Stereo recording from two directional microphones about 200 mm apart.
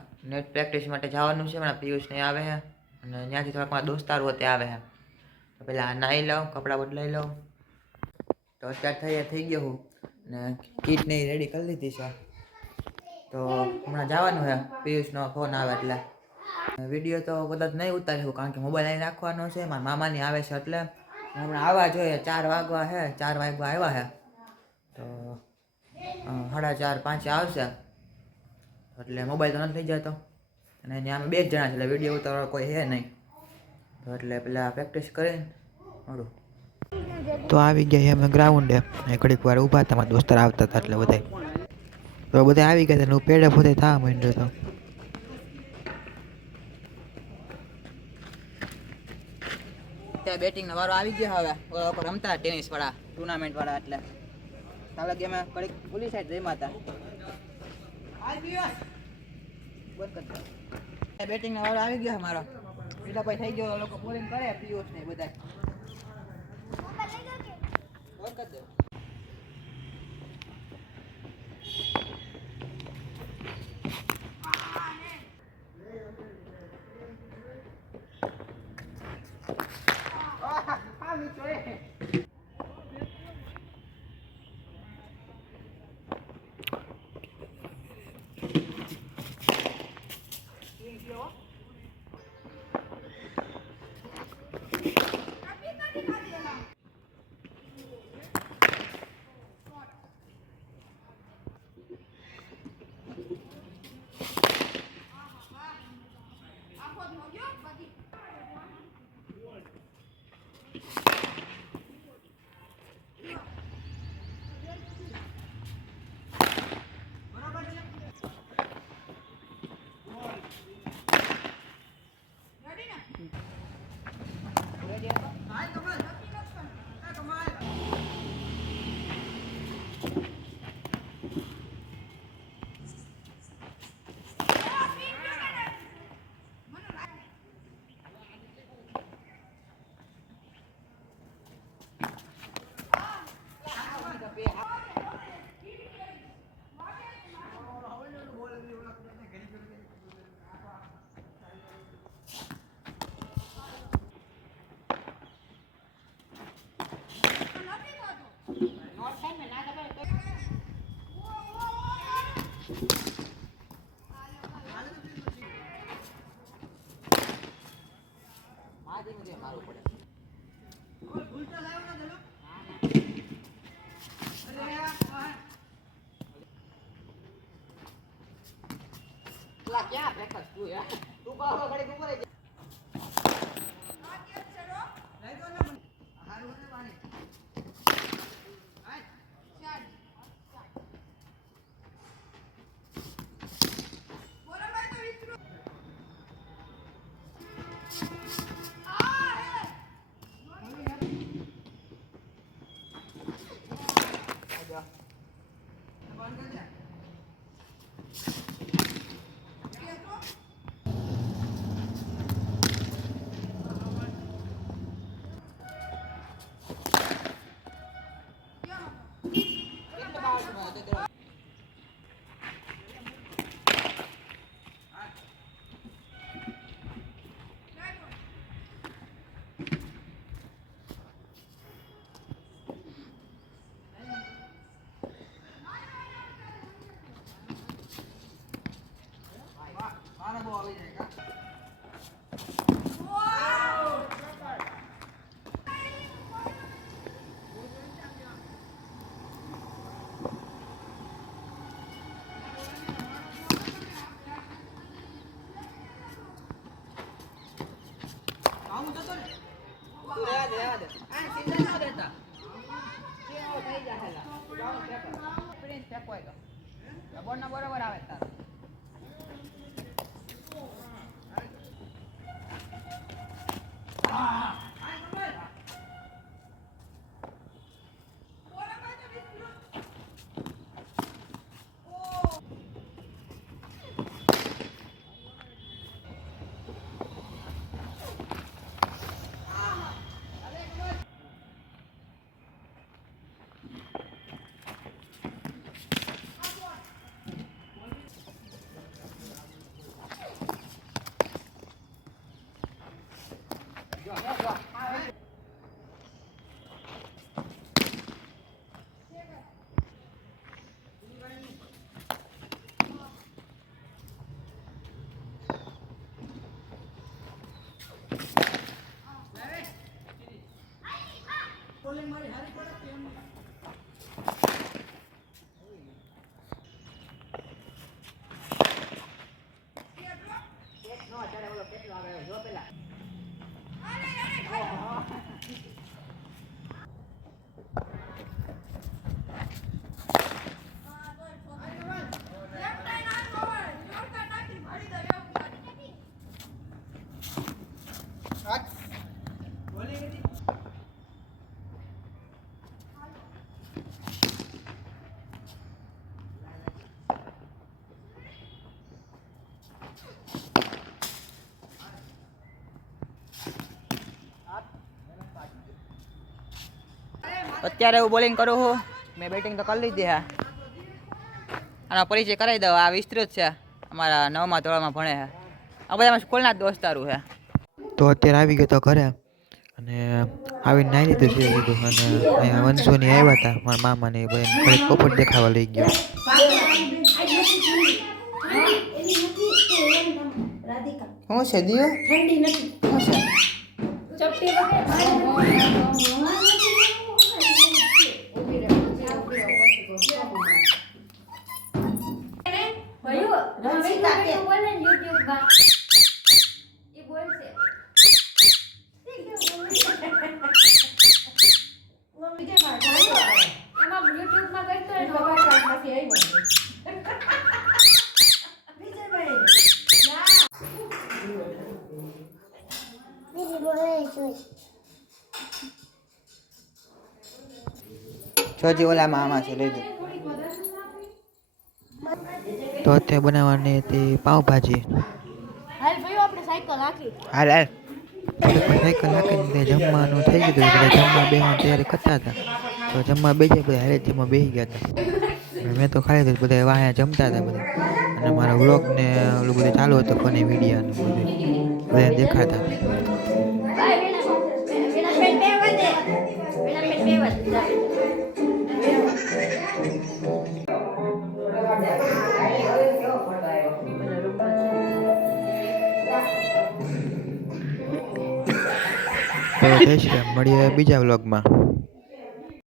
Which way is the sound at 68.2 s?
25° left (ahead or behind).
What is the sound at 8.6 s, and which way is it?
Speech, 10° left (ahead or behind).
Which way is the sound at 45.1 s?
65° left (ahead or behind).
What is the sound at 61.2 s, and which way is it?
A woman's voice, 35° left (ahead or behind).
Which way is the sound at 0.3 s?
5° left (ahead or behind).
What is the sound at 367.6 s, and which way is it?
Speech, 10° left (ahead or behind).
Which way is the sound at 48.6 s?
90° left.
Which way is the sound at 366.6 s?
25° left (ahead or behind).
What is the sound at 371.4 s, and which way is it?
Speech, 5° left (ahead or behind).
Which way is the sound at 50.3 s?
5° left (ahead or behind).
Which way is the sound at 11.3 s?
35° left (ahead or behind).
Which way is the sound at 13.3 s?
10° left (ahead or behind).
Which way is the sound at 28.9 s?
10° left (ahead or behind).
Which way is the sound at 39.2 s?
50° right (ahead or behind).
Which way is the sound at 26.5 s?
10° left (ahead or behind).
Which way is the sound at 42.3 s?
50° right (ahead or behind).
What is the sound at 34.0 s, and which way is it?
Speech, 10° left (ahead or behind).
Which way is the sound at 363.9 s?
15° left (ahead or behind).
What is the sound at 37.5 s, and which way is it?
Speech, 50° right (ahead or behind).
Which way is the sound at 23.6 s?
10° left (ahead or behind).